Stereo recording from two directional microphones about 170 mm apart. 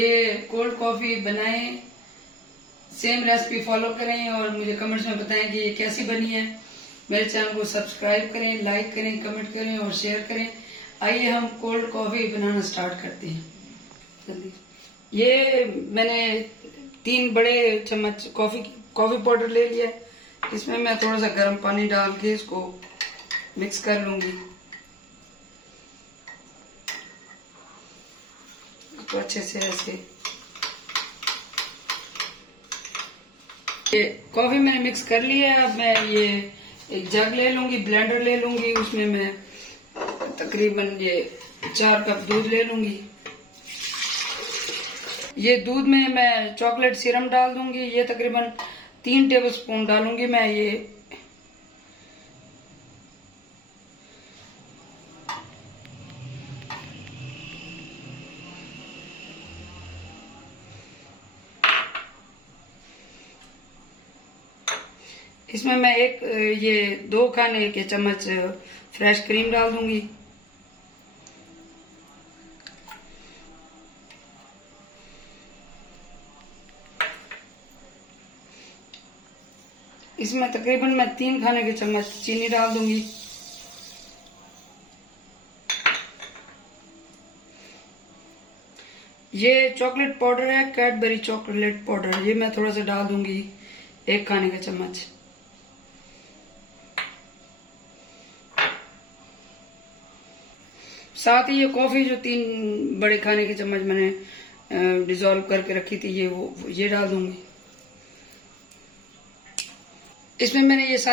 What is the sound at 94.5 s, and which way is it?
Speech, 90° left.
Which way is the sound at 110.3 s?
65° left (ahead or behind).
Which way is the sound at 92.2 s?
70° left (ahead or behind).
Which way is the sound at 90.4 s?
75° left (ahead or behind).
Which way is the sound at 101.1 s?
75° left (ahead or behind).